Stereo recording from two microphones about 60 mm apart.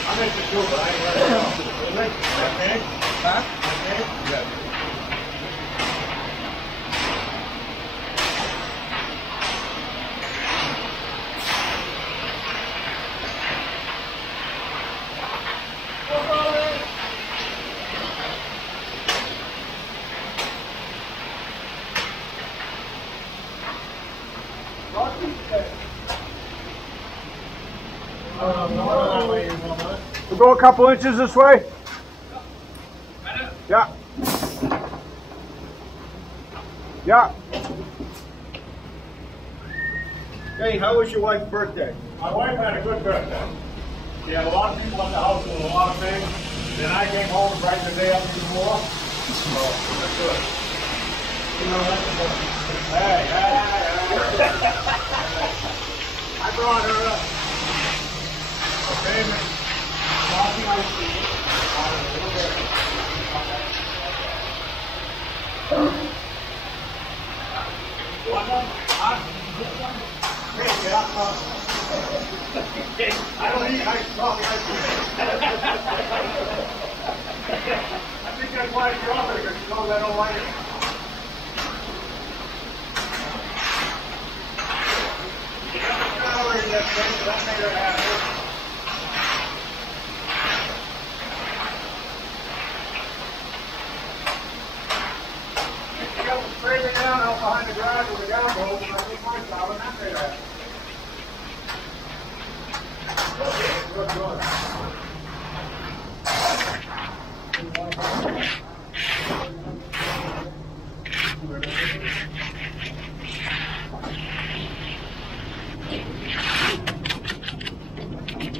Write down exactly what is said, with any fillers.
I make the tour, but I ain't letting it off. Okay? Huh? Okay? Yeah. We'll go a couple inches this way. Yeah. Yeah. Hey, how was your wife's birthday? My wife had a good birthday. She had a lot of people in the house doing a lot of things. Then I came home and brightened the day up even more. So, that's good. You know, that's good. Hey, hey, hey, hey. I brought her up. Okay, man. Coffee ice cream. A little bit. One more? Huh? Hey, get out coffee. I don't eat ice coffee ice cream. I think that's why it's strawberry, because she knows I don't like it. You got the strawberry in that thing, so that made her happy. Straight down out behind the garage with the gun bolts, and I put my job and that made that. Good, good.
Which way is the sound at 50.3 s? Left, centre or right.
Centre.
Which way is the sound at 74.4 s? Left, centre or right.
Centre.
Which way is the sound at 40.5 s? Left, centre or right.
Centre.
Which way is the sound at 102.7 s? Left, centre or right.
Right.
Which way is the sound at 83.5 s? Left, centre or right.
Centre.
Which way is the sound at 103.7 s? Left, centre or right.
Right.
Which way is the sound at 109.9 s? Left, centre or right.
Centre.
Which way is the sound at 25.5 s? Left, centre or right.
Left.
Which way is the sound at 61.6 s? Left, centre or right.
Centre.